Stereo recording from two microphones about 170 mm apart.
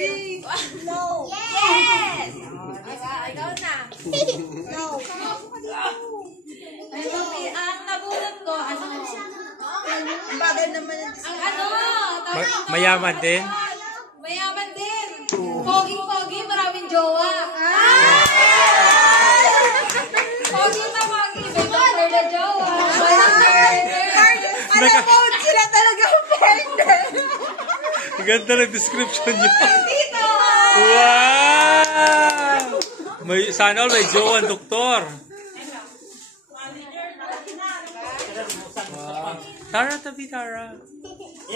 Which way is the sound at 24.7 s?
75° left (ahead or behind).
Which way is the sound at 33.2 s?
5° left (ahead or behind).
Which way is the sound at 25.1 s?
65° left (ahead or behind).